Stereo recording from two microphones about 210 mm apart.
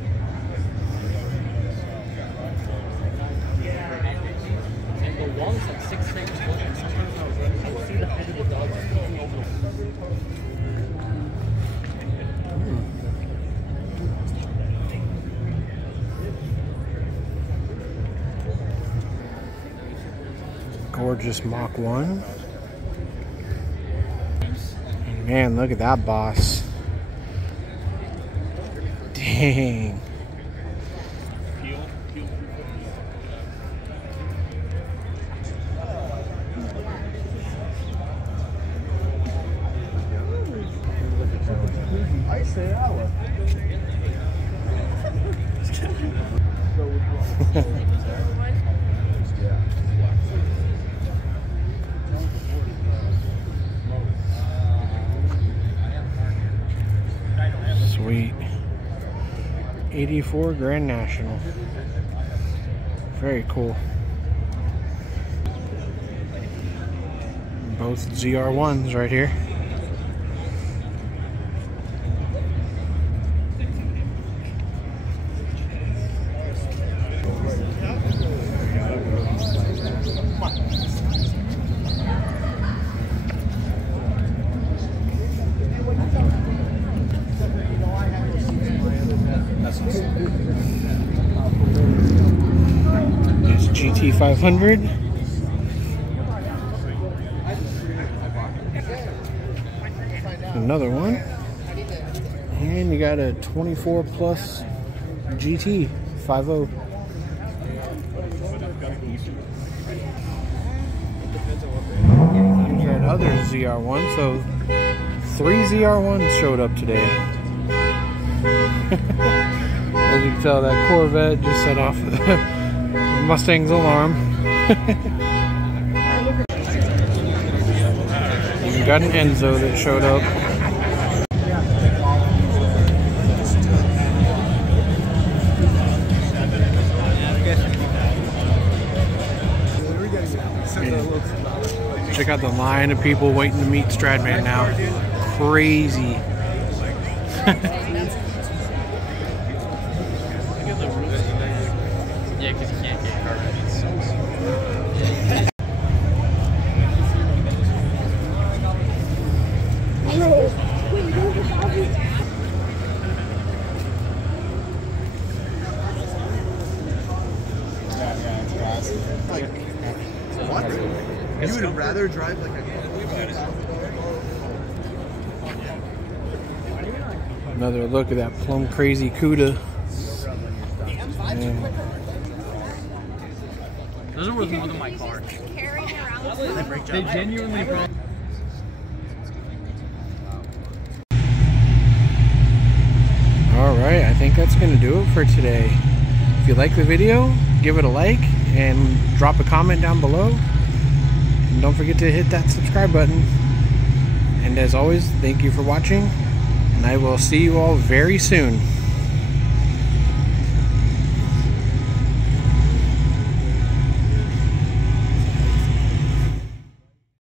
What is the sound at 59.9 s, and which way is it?
Speech, 5° left (ahead or behind).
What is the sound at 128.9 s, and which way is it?
Speech, 5° left (ahead or behind).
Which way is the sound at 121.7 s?
5° right (ahead or behind).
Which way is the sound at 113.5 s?
10° right (ahead or behind).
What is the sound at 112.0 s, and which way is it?
Vehicle, 40° left (ahead or behind).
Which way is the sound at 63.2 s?
5° left (ahead or behind).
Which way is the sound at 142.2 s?
5° left (ahead or behind).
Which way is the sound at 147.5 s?
Centre (ahead or behind).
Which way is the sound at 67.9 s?
Centre (ahead or behind).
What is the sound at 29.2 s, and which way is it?
Speech, centre (ahead or behind).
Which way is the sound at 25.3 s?
5° left (ahead or behind).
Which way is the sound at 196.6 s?
5° right (ahead or behind).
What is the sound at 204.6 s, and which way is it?
Speech, 10° right (ahead or behind).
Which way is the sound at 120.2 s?
5° left (ahead or behind).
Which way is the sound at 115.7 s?
10° right (ahead or behind).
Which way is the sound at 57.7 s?
10° left (ahead or behind).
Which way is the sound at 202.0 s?
5° right (ahead or behind).